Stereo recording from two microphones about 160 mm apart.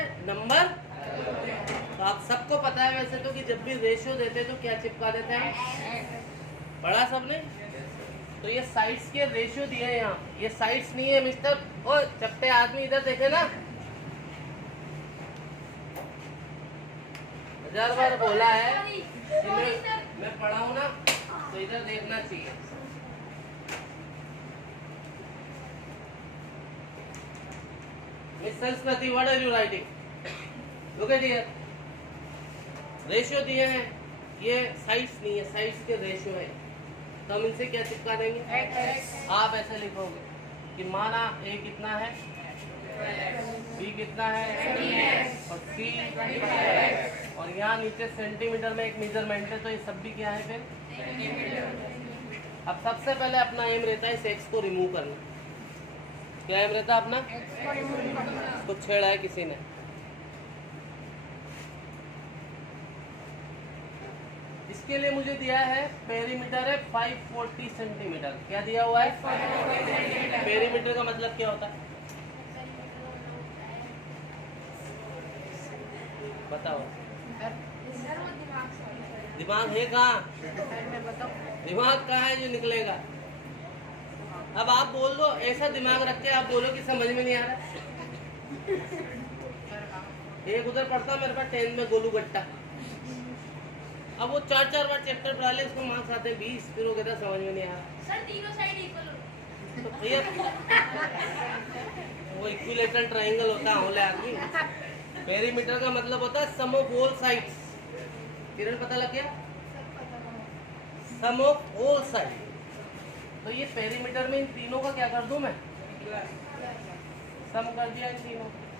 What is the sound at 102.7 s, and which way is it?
A man's voice, 40° left (ahead or behind).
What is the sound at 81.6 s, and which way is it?
A man's voice, 40° left (ahead or behind).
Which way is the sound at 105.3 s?
35° left (ahead or behind).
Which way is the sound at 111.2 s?
45° left (ahead or behind).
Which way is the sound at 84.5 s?
40° left (ahead or behind).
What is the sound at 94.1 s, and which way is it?
A man's voice, 35° left (ahead or behind).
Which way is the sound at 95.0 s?
45° left (ahead or behind).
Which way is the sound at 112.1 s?
35° left (ahead or behind).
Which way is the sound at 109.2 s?
60° left (ahead or behind).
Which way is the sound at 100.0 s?
45° left (ahead or behind).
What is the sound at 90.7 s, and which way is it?
A man's voice, 45° left (ahead or behind).